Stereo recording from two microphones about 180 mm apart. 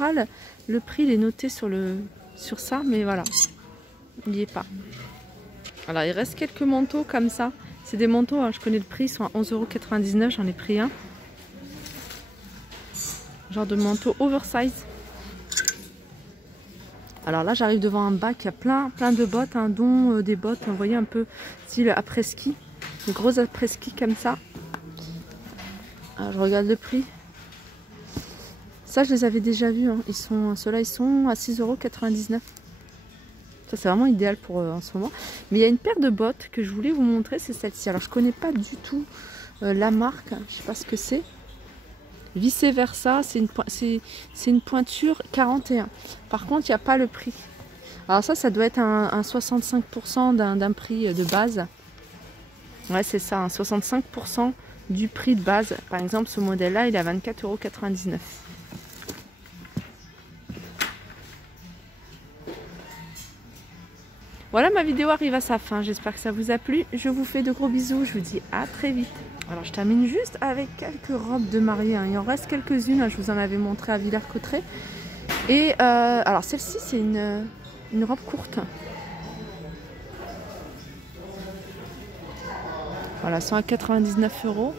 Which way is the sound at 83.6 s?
40° right (ahead or behind).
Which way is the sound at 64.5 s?
5° right (ahead or behind).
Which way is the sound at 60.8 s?
75° left (ahead or behind).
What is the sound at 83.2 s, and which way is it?
Speech, 15° right (ahead or behind).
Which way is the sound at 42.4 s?
30° right (ahead or behind).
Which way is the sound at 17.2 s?
15° right (ahead or behind).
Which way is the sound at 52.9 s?
5° right (ahead or behind).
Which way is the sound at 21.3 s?
15° right (ahead or behind).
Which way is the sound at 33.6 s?
15° right (ahead or behind).